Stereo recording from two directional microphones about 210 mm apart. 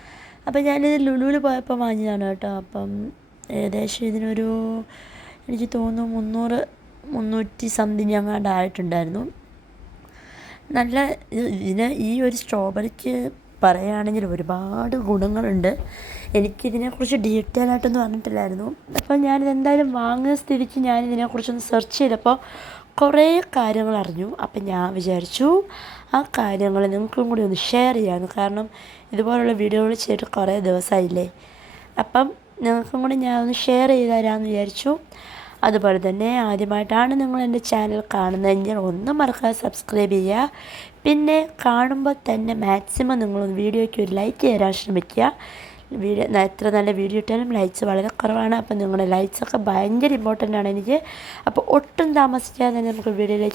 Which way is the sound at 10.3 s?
Centre (ahead or behind).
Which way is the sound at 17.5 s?
15° right (ahead or behind).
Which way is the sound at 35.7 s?
5° right (ahead or behind).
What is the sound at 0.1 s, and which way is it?
A woman's voice, centre (ahead or behind).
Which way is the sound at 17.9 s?
25° right (ahead or behind).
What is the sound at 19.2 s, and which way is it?
A woman's voice, centre (ahead or behind).